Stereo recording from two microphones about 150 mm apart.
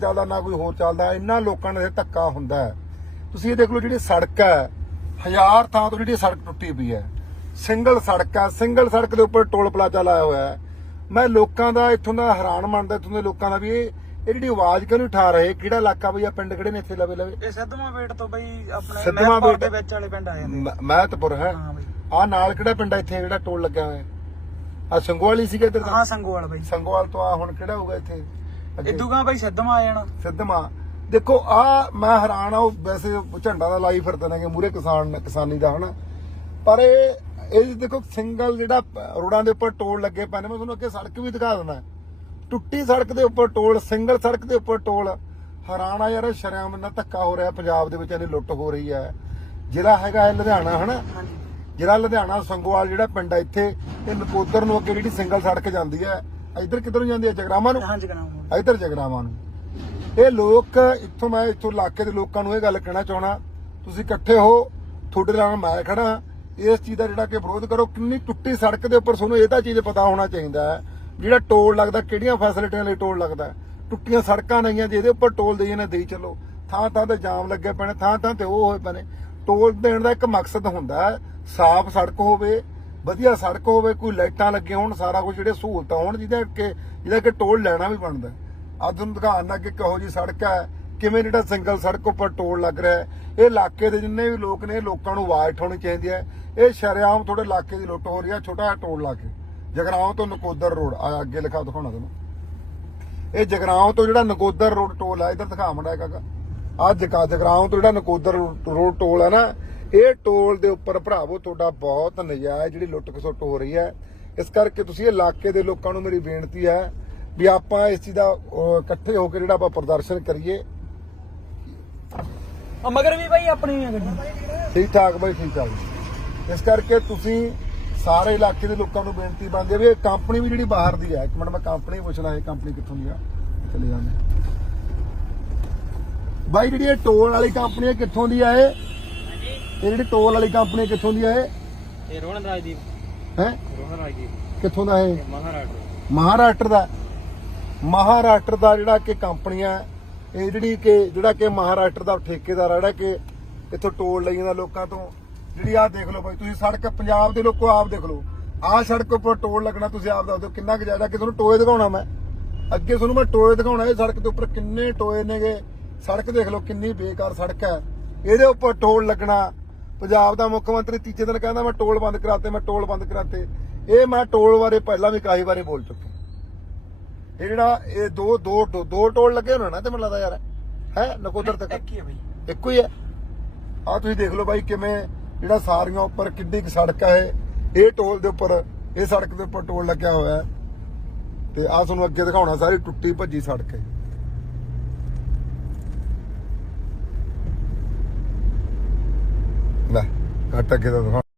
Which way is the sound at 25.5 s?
10° left (ahead or behind).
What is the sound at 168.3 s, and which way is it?
Speech, centre (ahead or behind).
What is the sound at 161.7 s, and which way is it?
Speech, 20° left (ahead or behind).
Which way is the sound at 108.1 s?
80° left.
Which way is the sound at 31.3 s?
5° left (ahead or behind).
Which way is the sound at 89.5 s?
Centre (ahead or behind).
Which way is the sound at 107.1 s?
35° left (ahead or behind).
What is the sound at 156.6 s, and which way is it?
Speech, centre (ahead or behind).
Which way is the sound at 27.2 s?
5° left (ahead or behind).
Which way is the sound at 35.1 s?
75° left (ahead or behind).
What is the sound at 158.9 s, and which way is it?
Speech, 30° left (ahead or behind).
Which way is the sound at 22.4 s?
5° left (ahead or behind).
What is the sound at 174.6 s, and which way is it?
Speech, 15° left (ahead or behind).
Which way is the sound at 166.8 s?
45° left (ahead or behind).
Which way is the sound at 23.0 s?
15° left (ahead or behind).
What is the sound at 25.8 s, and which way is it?
Speech, 15° right (ahead or behind).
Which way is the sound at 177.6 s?
5° left (ahead or behind).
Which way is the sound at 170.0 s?
25° left (ahead or behind).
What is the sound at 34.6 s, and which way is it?
A man's voice, 90° left.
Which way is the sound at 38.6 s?
30° left (ahead or behind).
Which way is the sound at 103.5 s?
Centre (ahead or behind).